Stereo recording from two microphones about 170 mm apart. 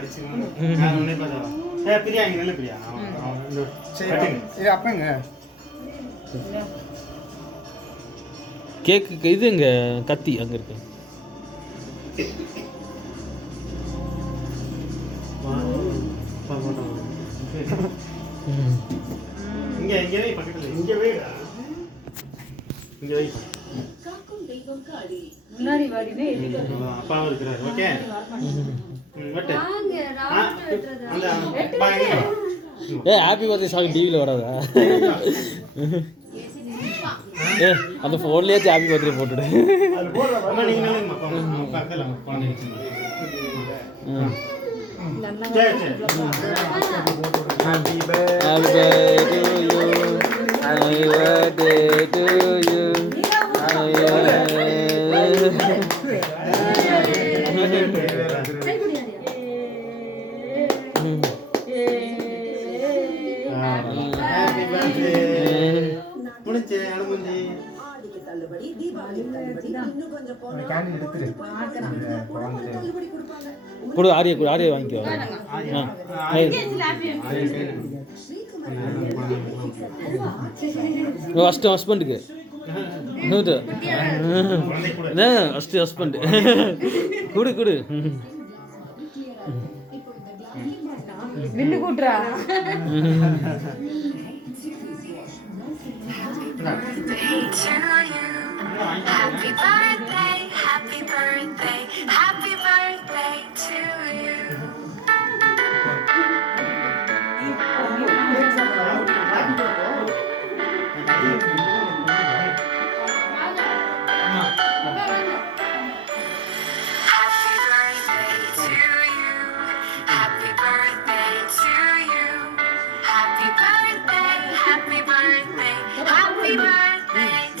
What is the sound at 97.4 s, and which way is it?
Music, 30° right (ahead or behind).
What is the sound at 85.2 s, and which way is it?
Speech, 10° left (ahead or behind).